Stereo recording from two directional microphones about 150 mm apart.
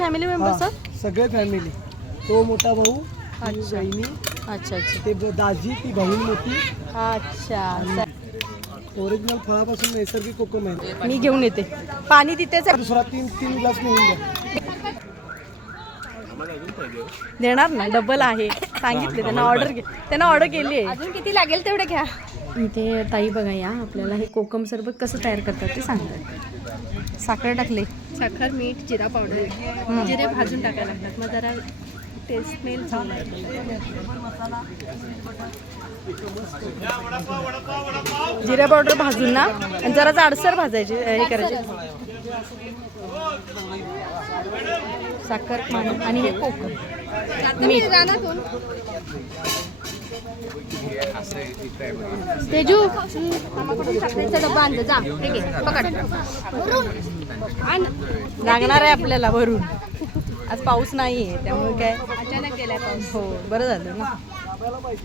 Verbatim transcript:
Family members आहेत सगळे family. तो मोठा भाऊ, बहिणी. अच्छा अच्छा. ते दाजी, ती बहीण मोठी. अच्छा. ओरिजिनल फळापासून नैसर्गिक कोकम आहे. मी घेऊन येते. पाणी तिथेच आहे. दुसरा तीन तीन ग्लास मिळून द्या. देणार ना, डबल आहे सांगितले त्यांना. ऑर्डर त्यांना ऑर्डर केली आहे. अजून किती लागेल तेवढे घ्या. इथे ताई बघा या आपल्याला हे कोकम सरबत कसं तयार करतात ते सांगतात. साखर टाकले. साखर, मीठ, जिरा पावडर, जिरे भाजून टाकायला लागतात. मग जरा टेस्ट स्मेल चांगला जिरा पावडर भाजून ना आणि जरा जाडसर भाजायचे हे करायचे. साखर आणि हे कोकम मीठ. तेजू साखरेचा डब्बा आणतो जा. पकड. लागणार आहे आपल्याला भरून. आज पाऊस नाही आहे त्यामुळे काय अचानक गेलाय पाऊस. हो बरं झालं ना.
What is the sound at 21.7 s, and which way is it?
Speech, 10° left (ahead or behind).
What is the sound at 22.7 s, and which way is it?
Speech, 15° right (ahead or behind).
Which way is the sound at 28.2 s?
65° left (ahead or behind).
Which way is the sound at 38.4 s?
15° right (ahead or behind).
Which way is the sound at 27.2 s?
15° right (ahead or behind).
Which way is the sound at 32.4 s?
85° left.